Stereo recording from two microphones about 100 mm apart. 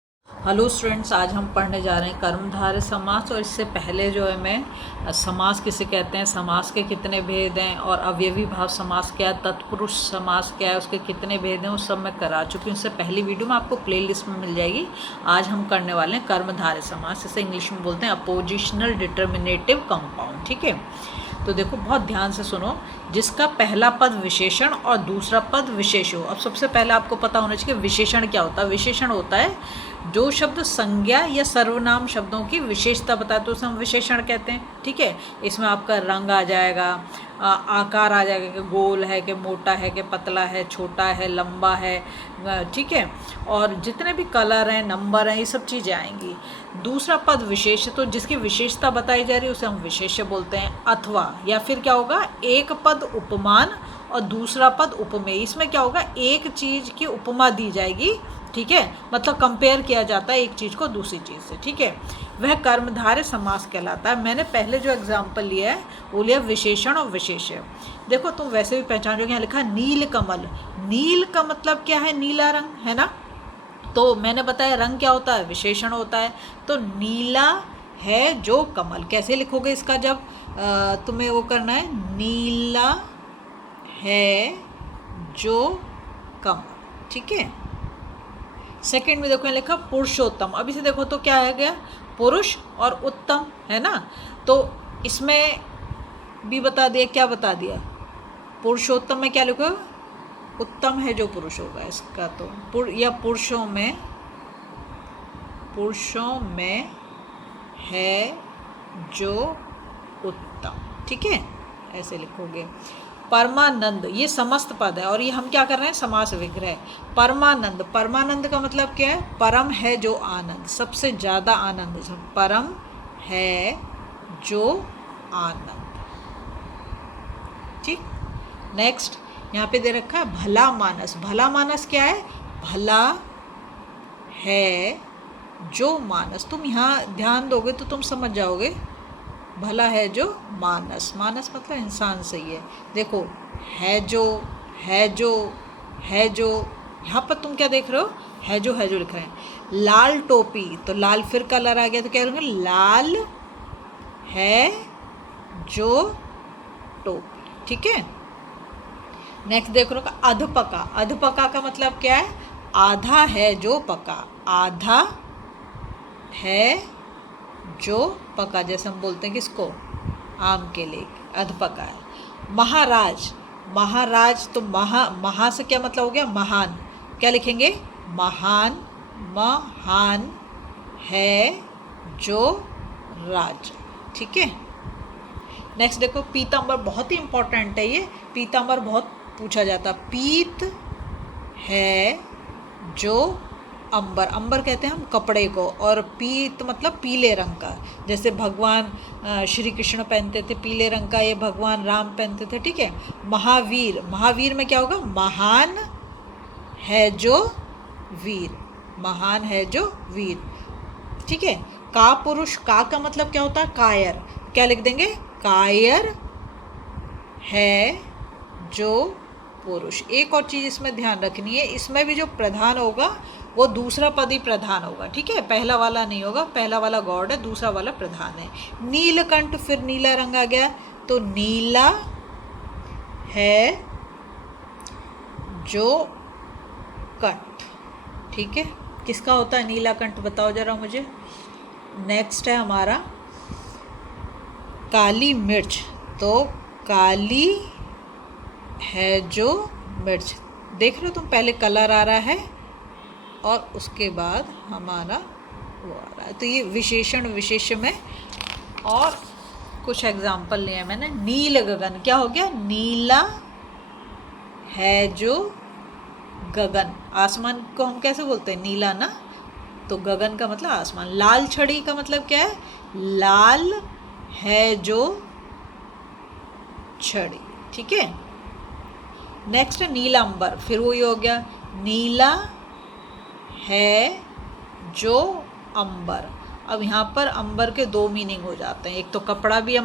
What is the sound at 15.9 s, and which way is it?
Speech, 70° right (ahead or behind).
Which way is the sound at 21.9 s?
70° right (ahead or behind).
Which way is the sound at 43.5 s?
75° right (ahead or behind).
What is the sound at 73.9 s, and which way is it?
A woman's voice, 85° right.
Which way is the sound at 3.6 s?
60° right (ahead or behind).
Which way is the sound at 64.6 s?
45° right (ahead or behind).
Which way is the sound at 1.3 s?
55° right (ahead or behind).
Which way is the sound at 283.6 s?
90° right.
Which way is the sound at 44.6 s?
40° right (ahead or behind).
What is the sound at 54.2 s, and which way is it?
A woman's voice, 85° right.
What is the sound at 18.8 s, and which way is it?
Speech, 60° right (ahead or behind).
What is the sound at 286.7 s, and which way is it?
A woman's voice, 90° right.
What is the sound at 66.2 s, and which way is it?
A woman's voice, 75° right (ahead or behind).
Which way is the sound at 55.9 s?
80° right.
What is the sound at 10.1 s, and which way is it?
Speech, 65° right (ahead or behind).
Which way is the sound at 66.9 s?
70° right (ahead or behind).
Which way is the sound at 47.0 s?
90° right.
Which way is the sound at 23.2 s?
80° right.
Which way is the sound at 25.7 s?
90° right.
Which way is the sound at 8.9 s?
75° right (ahead or behind).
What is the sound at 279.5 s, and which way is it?
A woman's voice, 85° right.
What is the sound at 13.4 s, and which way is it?
Speech, 75° right (ahead or behind).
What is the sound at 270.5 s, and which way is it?
A woman's voice, 90° right.